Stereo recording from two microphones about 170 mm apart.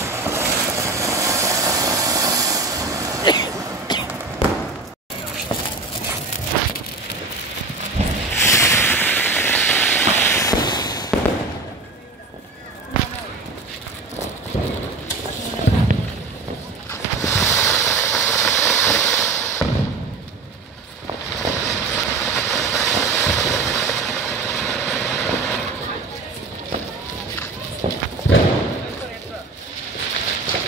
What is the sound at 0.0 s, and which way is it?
Vehicle, 15° right (ahead or behind).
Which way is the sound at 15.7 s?
90° left.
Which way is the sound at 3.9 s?
25° left (ahead or behind).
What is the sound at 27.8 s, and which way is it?
Horse, 45° right (ahead or behind).